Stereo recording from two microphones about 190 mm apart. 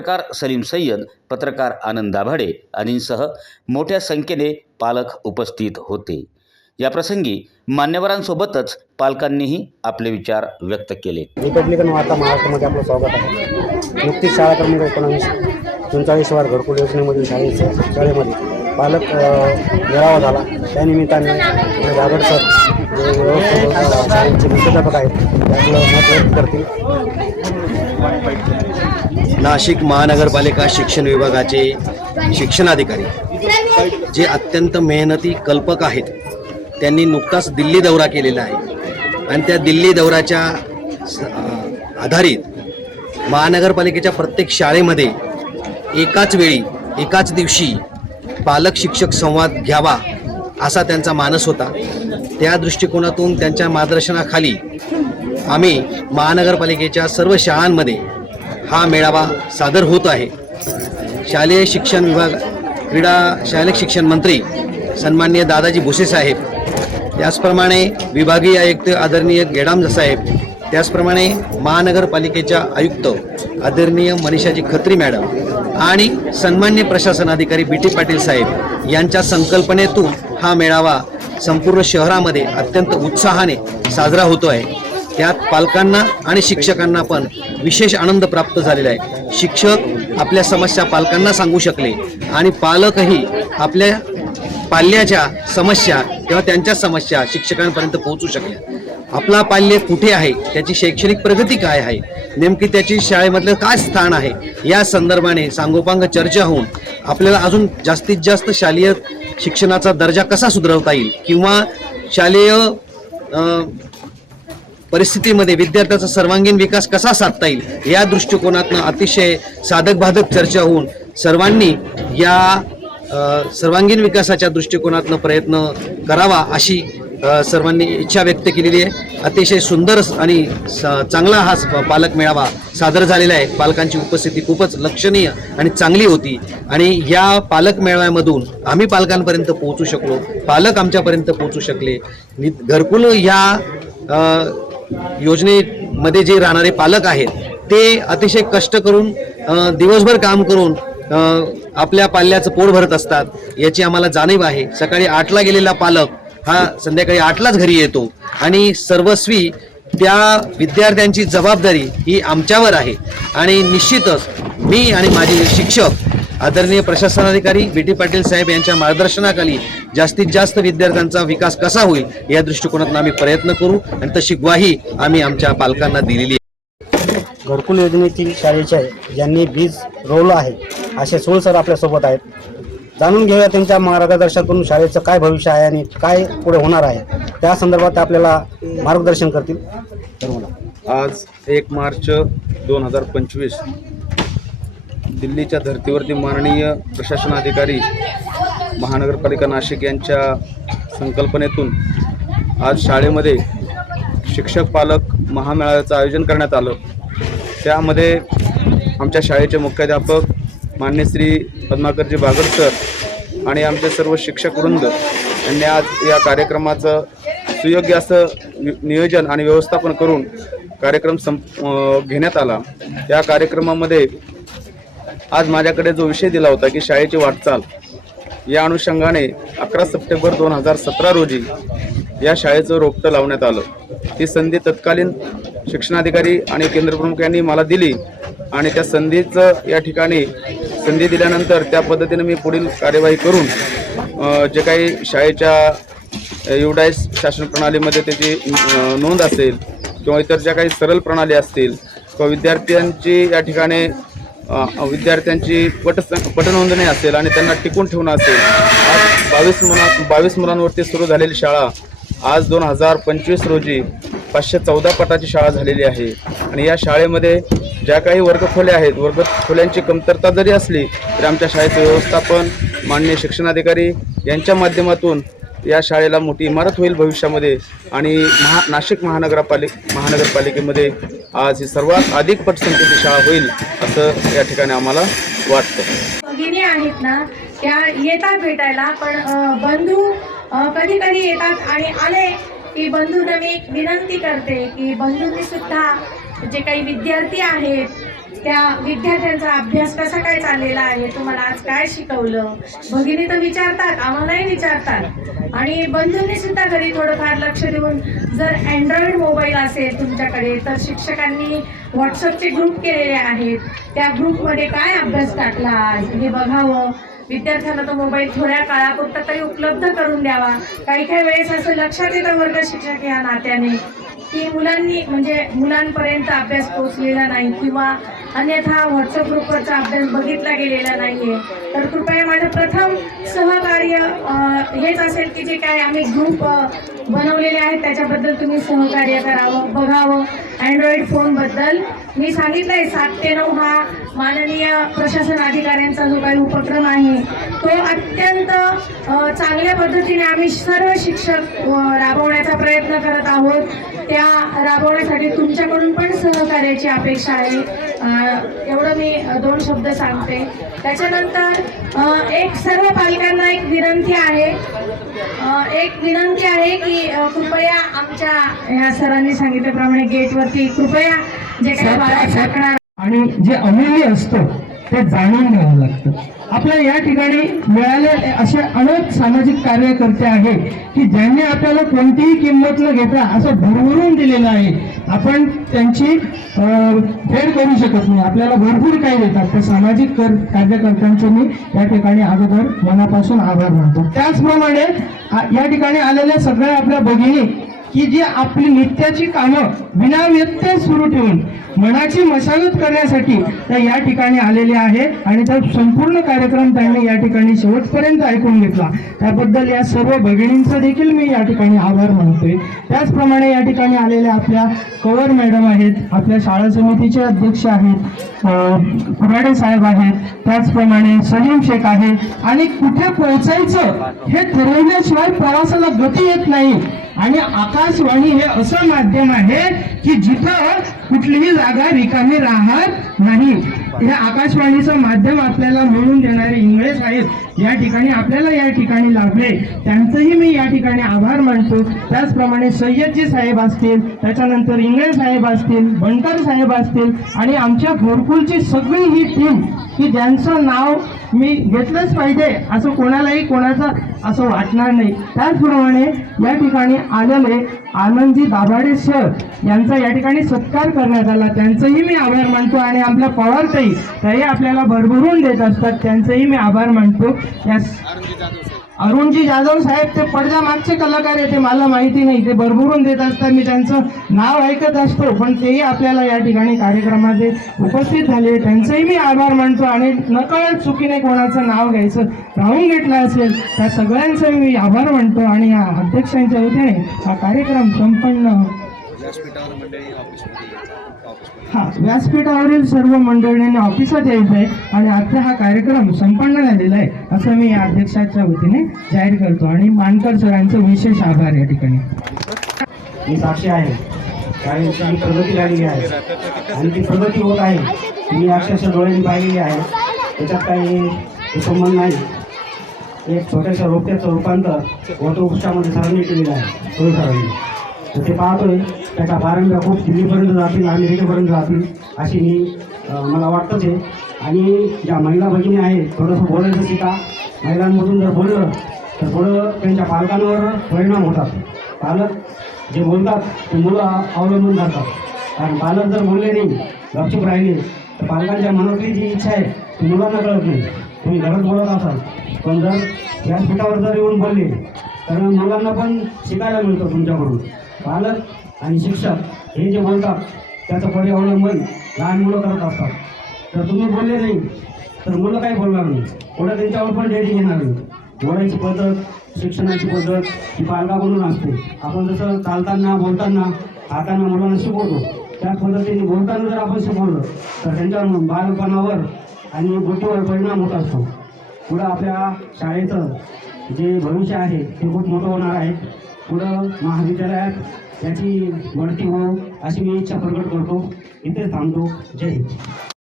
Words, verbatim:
पत्रकार सलीम सय्यद, पत्रकार आनंद दाभाडे आदींसह मोठ्या संख्येने पालक उपस्थित होते। याप्रसंगी मान्यवरांसोबतच पालकांनीही आपले विचार व्यक्त केले। रिपब्लिकन वार्ता महाराष्ट्रामध्ये आपलं स्वागत आहे। नुकतीच शाळा क्रमांक एकोणवीस पंचेचाळीस वार घरकुल योजनेमधील शाळेचे शाळेमध्ये पालक मेळावा झाला। त्यानिमित्ताने दाभाडे सर जे व्यवस्थापक मुख्याध्यापक आहेत त्यामुळे मत व्यक्त करतील। नाशिक महानगरपालिका शिक्षण विभागाचे शिक्षणाधिकारी जे अत्यंत मेहनती कल्पक आहेत, त्यांनी नुकताच दिल्ली दौरा केलेला आहे आणि त्या दिल्ली दौऱ्याच्या आधारित महानगरपालिकेच्या प्रत्येक शाळेमध्ये एकाच वेळी एकाच दिवशी पालक शिक्षक संवाद घ्यावा असा त्यांचा मानस होता। त्या दृष्टिकोनातून त्यांच्या मार्गदर्शनाखाली आम्ही महानगरपालिकेच्या सर्व शाळांमध्ये हा मेळावा सादर होत आहे। शालेय शिक्षण विभाग क्रीडा शालेय शिक्षण मंत्री सन्माननीय दादाजी भुसे साहेब, त्याचप्रमाणे विभागीय आयुक्त आदरणीय गेडाम साहेब, त्याचप्रमाणे महानगरपालिकेच्या आयुक्त आदरणीय मनीषाजी खत्री मॅडम आणि सन्मान्य प्रशासन अधिकारी बी टी पाटील साहेब यांच्या संकल्पनेतून हा मेळावा संपूर्ण शहरामध्ये अत्यंत उत्साहाने साजरा होतो आहे। त्यात पालकांना आणि शिक्षकांना पण विशेष आनंद प्राप्त झालेला आहे। शिक्षक आपल्या समस्या पालकांना सांगू शकले आणि पालकही आपल्या पाल्याच्या समस्या किंवा त्यांच्या समस्या शिक्षकांपर्यंत पोहोचू शकल्या। आपला पाल्य कुठे आहे, त्याची शैक्षणिक प्रगती काय आहे, नेमकी त्याची शाळेमधलं काय स्थान आहे, या संदर्भाने सांगोपांग चर्चा होऊन आपल्याला अजून जास्तीत जास्त शालेय शिक्षणाचा दर्जा कसा सुधारवता येईल किंवा शालेय परिस्थितीमध्ये विद्यार्थ्याचा सर्वांगीण विकास कसा साधता येईल या दृष्टिकोनातून अतिशय साधक बाधक चर्चा होऊन सर्वांनी या सर्वांगीण विकासाच्या दृष्टिकोनातून प्रयत्न करावा अशी सर्वांनी इच्छा व्यक्त केलेली आहे। अतिशय सुंदर आणि चांगला हा पालक मेळावा सादर झालेला आहे। पालकांची उपस्थिती खूपच लक्षणीय आणि चांगली होती आणि या पालक मेळाव्यामधून आम्ही पालकांपर्यंत पोहोचू शकलो, पालक आमच्यापर्यंत पोहोचू शकले। घरकुल ह्या योजनेमध्ये जे राहणारे पालक आहेत ते अतिशय कष्ट करून दिवसभर काम करून आपल्या पाल्याचं पोट भरत असतात, याची आम्हाला जाणीव आहे। सकाळी आठला गेलेला पालक हा संध्याकाळी आठलाच घरी येतो आणि सर्वस्वी त्या विद्यार्थ्यांची जबाबदारी ही आमच्यावर आहे आणि निश्चितच मी आणि माझे शिक्षक आदरणीय प्रशासनाधिकारी बी टी पाटील साहेब यांच्या मार्गदर्शनाखाली जास्तीत जास्त विद्यार्थ्यांचा विकास कसा होईल या दृष्टिकोनातून आम्ही प्रयत्न करू आणि तशी ग्वाही आम्ही आमच्या पालकांना दिलेली आहे। घरकुल योजनेतील शाळेच्या ज्यांनी बीज रोवलं आहे असे सोळ सर आपल्यासोबत आहेत। जाणून घेऊया त्यांच्या मार्गदर्शनातून शाळेचं काय भविष्य आहे आणि काय पुढे होणार आहे त्या संदर्भात आपल्याला मार्गदर्शन करतील। आज एक मार्च दोन हजार पंचवीस दिल्लीच्या धर्तीवरती माननीय प्रशासनाधिकारी महानगरपालिका नाशिक यांच्या संकल्पनेतून आज शाळेमध्ये शिक्षक पालक महामेळाव्याचं आयोजन करण्यात आलं। त्यामध्ये आमच्या शाळेचे मुख्याध्यापक मान्य श्री पद्माकरजी बागड सर आणि आमचे सर्व शिक्षक वृंद यांनी आज या कार्यक्रमाचं सुयोग्य असं नियोजन आणि व्यवस्थापन करून कार्यक्रम संप घेण्यात आला। या कार्यक्रमामध्ये आज माझ्याकडे जो विषय दिला होता की शाळेची वाटचाल, या अनुषंगाने अकरा सप्टेंबर दोन हजार सतरा रोजी या शाळेचं रोपटं लावण्यात आलं। ही संधी तत्कालीन शिक्षणाधिकारी आणि केंद्रप्रमुख यांनी मला दिली आणि त्या संधीचं या ठिकाणी संधी दिल्यानंतर त्या पद्धतीने मी पुढील कार्यवाही करून जे काही शाळेच्या युडाईस शासन प्रणालीमध्ये त्याची नोंद असेल किंवा इतर ज्या काही सरळ प्रणाली असतील किंवा विद्यार्थ्यांची या ठिकाणी विद्यार्थ्यांची पट पटनोंदणी असेल आणि त्यांना टिकून ठेवणं असेल, आज बावीस मुला बावीस मुलांवरती सुरू झालेली शाळा आज दोन हजार पंचवीस रोजी पाचशे चौदा पटाची शाळा झालेली आहे आणि या शाळेमध्ये ज्या काही वर्गखोल्या आहेत, वर्गखोल्यांची कमतरता जरी असली तरी आमच्या शाळेचं व्यवस्थापन माननीय शिक्षणाधिकारी यांच्या माध्यमातून या शाळेला मोठी इमारत होईल भविष्यामध्ये आणि महा नाशिक महानगरपालिका महानगरपालिकेमध्ये आज ही सर्वात अधिक पटसंख्येची शाळा होईल असं या ठिकाणी आम्हाला वाटतं। भगिनी आहेत ना त्या येतात भेटायला, पण बंधू कधी कधी येतात आणि आले की बंधूंना मी विनंती करते की बंधूंनी सुद्धा जे काही विद्यार्थी आहेत त्या विद्यार्थ्यांचा अभ्यास कसा काय चाललेला आहे, तुम्हाला आज काय शिकवलं, भगिनी तर विचारतात, आम्हालाही विचारतात आणि बंधूंनी सुद्धा घरी थोडंफार लक्ष देऊन जर अँड्रॉइड मोबाईल असेल तुमच्याकडे तर शिक्षकांनी व्हॉट्सअपचे ग्रुप केलेले आहेत, त्या ग्रुपमध्ये काय अभ्यास टाकला हे बघावं. विद्यार्थ्यांना तो मोबाईल थोड्या काळापुरता तरी उपलब्ध करून द्यावा. काही काही वेळेस असं लक्षात येतं वर्ग शिक्षक या नात्याने की मुलांनी म्हणजे मुलांपर्यंत अभ्यास पोहोचलेला नाही किंवा अन्यथा व्हॉट्सअप ग्रुपवरचा अभ्यास बघितला गेलेला नाहीये. तर कृपया माझं प्रथम सहकार्य हेच असेल की जे काय आम्ही ग्रुप बनवलेले आहेत त्याच्याबद्दल तुम्ही सहकार्य करावं, बघावं. अँड्रॉइड फोनबद्दल मी सांगितलंय सात ते नऊ हा माननीय प्रशासन अधिकाऱ्यांचा जो काही उपक्रम आहे तो अत्यंत चांगल्या पद्धतीने आम्ही सर्व शिक्षक राबवण्याचा प्रयत्न करत आहोत. त्या राबवण्यासाठी तुमच्याकडून पण सहकार्याची अपेक्षा आहे. एवढं मी दोन शब्द सांगते. त्याच्यानंतर एक सर्व पालकांना एक विनंती आहे एक विनंती आहे की कृपया आमच्या ह्या सरांनी सांगितल्याप्रमाणे गेटवरती कृपया जे काही बाळा आणि जे अमूल्य असतं ते जाणून घ्यावं लागतं. आपल्या या ठिकाणी मिळाले असे अनेक सामाजिक कार्यकर्ते आहेत की ज्यांनी आपल्याला कोणतीही किंमत न घेता असं भरभरून दिलेलं आहे. आपण त्यांची फेड करू शकत नाही, आपल्याला भरपूर काही देतात. त्या सामाजिक कार्यकर्त्यांचे मी या ठिकाणी अगोदर मनापासून आभार मानतो. त्याचप्रमाणे या ठिकाणी आलेल्या सगळ्या आपल्या भगिनी की जी आपली नित्याची कामं विनाव्यत्यय सुरू ठेवून मनाची मशागत करण्यासाठी त्या या ठिकाणी आलेले आहे आणि तो संपूर्ण कार्यक्रम त्यांनी या ठिकाणी शेवटपर्यंत ऐकून घेतला. त्याबद्दल या सर्व भगिनींचा देखील मी या ठिकाणी आभार मानतोय. त्याचप्रमाणे या ठिकाणी आलेल्या आपल्या कवर मॅडम आहेत, आपल्या शाळा समितीचे अध्यक्ष आहेत, कुराडे साहेब आहेत, त्याचप्रमाणे सलीम शेख आहे. आणि कुठे पोहोचायचं हे ठरवल्याशिवाय प्रवासाला गती येत नाही. आणि आकाशवाणी हे असं माध्यम आहे की जिथं कुठलीही जागा रिकामी राहत नाही. हे आकाशवाणीचं माध्यम आपल्याला मिळून देणारे इंग्रज आहेत या ठिकाणी आपल्याला या ठिकाणी लाभले, त्यांचंही मी या ठिकाणी आभार मानतो. त्याचप्रमाणे सय्यदजी साहेब असतील, त्याच्यानंतर इंग्रज साहेब असतील, बनकर साहेब असतील आणि आमच्या घरकुलची सगळी ही टीम की ज्यांचं नाव मी घेतलंच पाहिजे असं कोणालाही कोणाचं असं वाटणार नाही. त्याचप्रमाणे या ठिकाणी आलेले आनंदजी दाभाडे सर यांचा या ठिकाणी सत्कार करण्यात आला, त्यांचंही मी आभार मानतो. आणि आपल्या पवारताई त्याही आपल्याला भरभरून देत असतात, त्यांचंही मी आभार मानतो. अरुणजी जाधव साहेब ते पडद्या मागचे कलाकार आहे, ते मला माहिती नाही, ते भरभरून देत असतात, मी त्यांचं नाव ऐकत असतो, पण तेही आपल्याला या ठिकाणी कार्यक्रमामध्ये उपस्थित झाले, त्यांचंही मी आभार मानतो. आणि नकळत चुकीने कोणाचं नाव घ्यायचं राहून घेतलं असेल त्या सगळ्यांचं मी आभार मानतो. आणि या अध्यक्षांच्या वतीने हा कार्यक्रम संपन्न. हा व्यासपीठावरील सर्व मंडळींनी ऑफिसात यायचं आहे आणि आता हा कार्यक्रम संपन्न झालेला आहे असं मी या अध्यक्षाच्या वतीने जाहीर करतो. आणि मानकर सरांचं विशेष आभार या ठिकाणी. मी साक्षी आहे शाळेची प्रगती झालेली आहे आणि ती प्रगती होत आहे, मी अक्षरशः डोळ्यांनी पाहिलेली आहे. त्याच्यात काही संबंध नाही. एक छोट्याशा रोप्याचं रूपांतर वटवृक्षामध्ये सरांनी केलेलं आहे, सोय सरांनी. तर ते पाहतोय त्याच्या पारंब्या खूप दिल्लीपर्यंत जातील, अमेरिकेपर्यंत जातील अशी मी मला वाटतंच आहे. आणि ज्या महिला भगिनी आहेत थोडंसं बोलायचं शिका. महिलांमधून जर बोललं तर थोडं त्यांच्या पालकांवर परिणाम होतात. पालक जे बोलतात ते मुलं अवलंबून जातात. कारण पालक जर बोलले नाही, गपचूप राहिले तर पालकांच्या मनातली जी इच्छा आहे ती मुलांना कळत नाही. तुम्ही घरात बोलत असाल पण जर व्यासपीठावर जर येऊन बोलले तर मुलांना पण शिकायला मिळतं तुमच्याकडून. पालक आणि शिक्षक हे जे बोलतात त्याचं परिअवलंबन लहान मुलं करत असतात. तर तुम्ही बोलले नाही तर मुलं काही बोलणार नाही, पुढे त्यांच्यावर पण डेटिंग येणार नाही. बोलायची पद्धत, शिक्षणाची पद्धत ही पालकाकडून असते. आपण जसं चालताना बोलताना हातांना मुलांना शिकवतो त्याच पद्धतीने बोलताना जर आपण शिकवलं तर त्यांच्या बालपणावर आणि बुद्धीवर परिणाम होत असतो. पुढं आपल्या शाळेचं जे भविष्य आहे ते खूप मोठं होणार आहे. पुढं महाविद्यालयात त्याची बढती हो अशी मी इच्छा प्रकट करतो. इथेच थांबतो. जय हिंद.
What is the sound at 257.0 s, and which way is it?
Speech, 5° left (ahead or behind).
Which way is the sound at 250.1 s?
5° left (ahead or behind).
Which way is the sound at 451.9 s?
10° right (ahead or behind).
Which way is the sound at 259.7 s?
5° left (ahead or behind).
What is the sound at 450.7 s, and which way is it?
A man's voice, 15° right (ahead or behind).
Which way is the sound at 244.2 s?
5° left (ahead or behind).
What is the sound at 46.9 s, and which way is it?
Speech, 5° right (ahead or behind).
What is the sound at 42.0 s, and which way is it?
Speech, centre (ahead or behind).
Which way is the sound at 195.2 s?
Centre (ahead or behind).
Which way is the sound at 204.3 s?
5° left (ahead or behind).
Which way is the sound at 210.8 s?
5° left (ahead or behind).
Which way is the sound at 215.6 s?
5° left (ahead or behind).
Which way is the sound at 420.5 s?
Centre (ahead or behind).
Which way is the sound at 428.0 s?
35° right (ahead or behind).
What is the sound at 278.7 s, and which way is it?
Speech, 5° left (ahead or behind).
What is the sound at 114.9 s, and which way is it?
Speech, 5° left (ahead or behind).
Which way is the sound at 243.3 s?
65° left (ahead or behind).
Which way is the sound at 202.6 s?
5° left (ahead or behind).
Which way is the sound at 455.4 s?
10° left (ahead or behind).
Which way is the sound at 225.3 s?
5° left (ahead or behind).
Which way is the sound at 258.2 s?
70° left (ahead or behind).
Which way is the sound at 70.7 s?
5° left (ahead or behind).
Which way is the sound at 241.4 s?
5° left (ahead or behind).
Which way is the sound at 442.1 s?
55° right (ahead or behind).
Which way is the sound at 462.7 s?
20° right (ahead or behind).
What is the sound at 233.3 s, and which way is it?
Speech, 5° left (ahead or behind).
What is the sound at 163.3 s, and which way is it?
Speech, 5° left (ahead or behind).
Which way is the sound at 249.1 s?
45° left (ahead or behind).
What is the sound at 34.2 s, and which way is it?
Speech, 5° right (ahead or behind).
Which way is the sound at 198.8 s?
Centre (ahead or behind).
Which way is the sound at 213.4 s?
5° left (ahead or behind).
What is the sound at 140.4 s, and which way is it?
A man's voice, 5° left (ahead or behind).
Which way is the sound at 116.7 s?
5° left (ahead or behind).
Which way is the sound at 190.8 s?
5° left (ahead or behind).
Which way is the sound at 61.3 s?
5° left (ahead or behind).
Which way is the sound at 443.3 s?
45° right (ahead or behind).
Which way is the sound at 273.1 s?
5° left (ahead or behind).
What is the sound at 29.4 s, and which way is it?
Speech, centre (ahead or behind).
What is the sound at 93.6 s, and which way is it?
Speech, 5° left (ahead or behind).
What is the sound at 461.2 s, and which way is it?
A man's voice, 50° right (ahead or behind).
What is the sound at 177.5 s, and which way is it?
A man's voice, 15° left (ahead or behind).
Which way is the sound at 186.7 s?
20° left (ahead or behind).